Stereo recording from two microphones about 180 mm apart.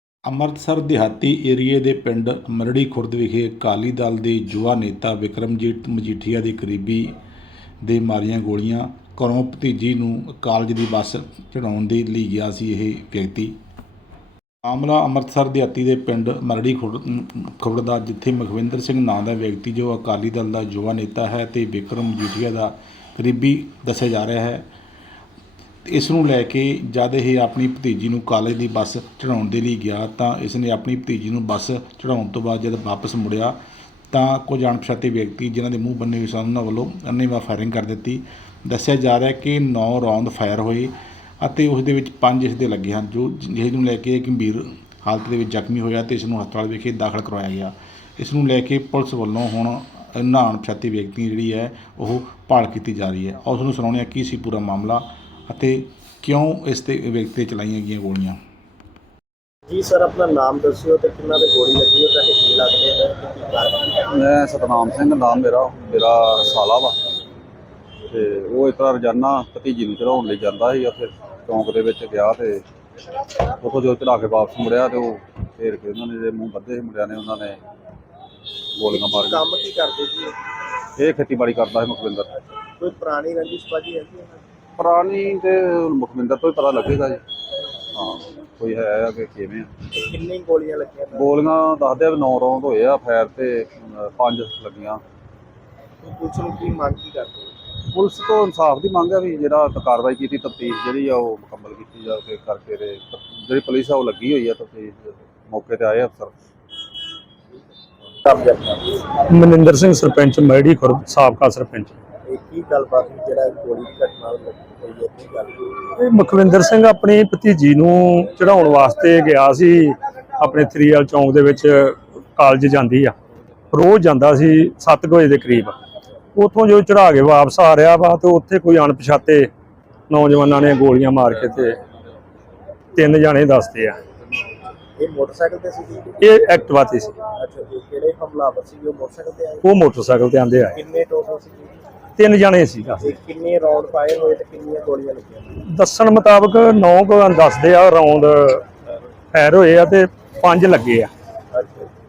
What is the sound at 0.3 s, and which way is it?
A man's voice, 35° left (ahead or behind).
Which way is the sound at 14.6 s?
35° left (ahead or behind).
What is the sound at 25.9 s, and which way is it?
Speech, 35° left (ahead or behind).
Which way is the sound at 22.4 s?
35° left (ahead or behind).